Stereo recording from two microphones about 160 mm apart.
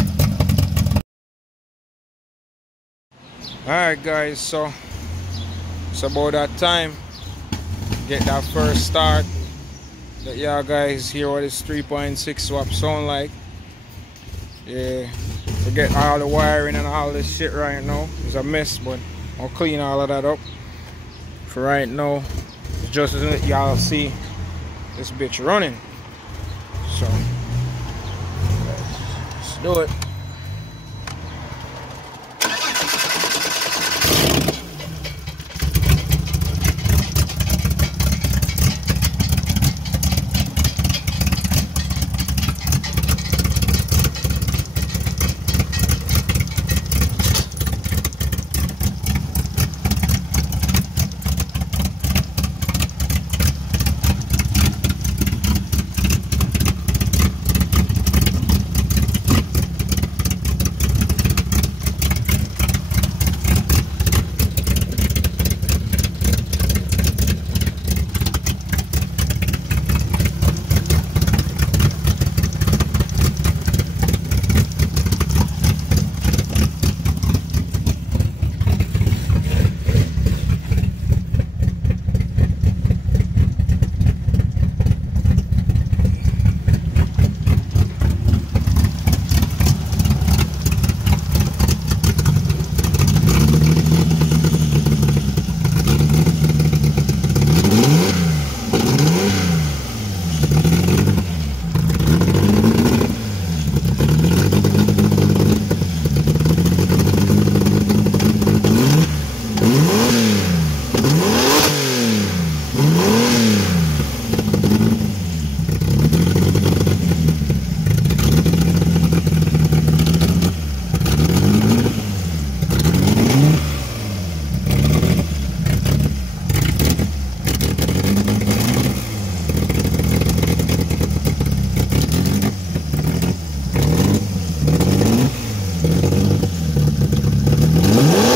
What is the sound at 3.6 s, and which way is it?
Speech, 10° left (ahead or behind).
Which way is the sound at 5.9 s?
5° left (ahead or behind).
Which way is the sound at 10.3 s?
5° left (ahead or behind).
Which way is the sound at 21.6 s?
5° right (ahead or behind).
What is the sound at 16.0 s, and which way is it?
Speech, 15° right (ahead or behind).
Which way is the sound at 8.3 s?
5° left (ahead or behind).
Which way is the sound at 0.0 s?
15° right (ahead or behind).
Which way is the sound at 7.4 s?
65° left (ahead or behind).